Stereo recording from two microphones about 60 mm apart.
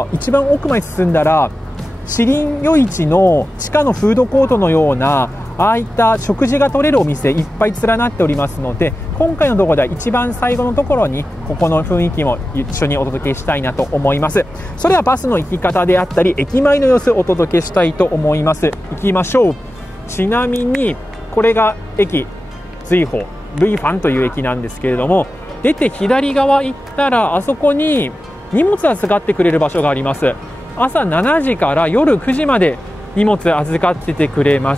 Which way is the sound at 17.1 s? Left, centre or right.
Left.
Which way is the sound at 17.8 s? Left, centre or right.
Left.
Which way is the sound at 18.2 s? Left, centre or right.
Left.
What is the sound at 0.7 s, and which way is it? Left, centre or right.
Speech, left.